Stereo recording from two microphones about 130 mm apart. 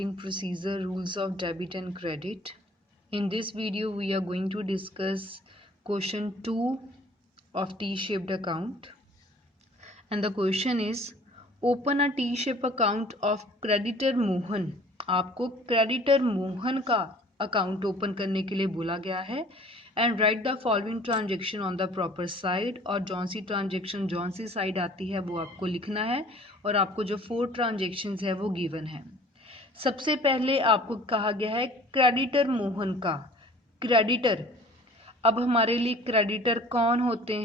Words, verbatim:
Procedure, rules of debit and credit. In this video we are going to discuss question two of T-shaped account, and the question is open a T-shaped account of creditor Mohan. आपको creditor Mohan का account open करने के लिए बोला गया है and write the following transaction on the proper side. और जौन सी transaction जौन सी side आती है वो आपको लिखना है और आपको जो four transactions है वो given है. सबसे पहले आपको कहा गया है क्रेडिटर मोहन का क्रेडिटर. अब हमारे लिए क्रेडिटर कौन होते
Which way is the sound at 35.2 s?
50° right (ahead or behind).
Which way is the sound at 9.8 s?
60° right (ahead or behind).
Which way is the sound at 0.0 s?
40° right (ahead or behind).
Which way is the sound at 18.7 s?
40° right (ahead or behind).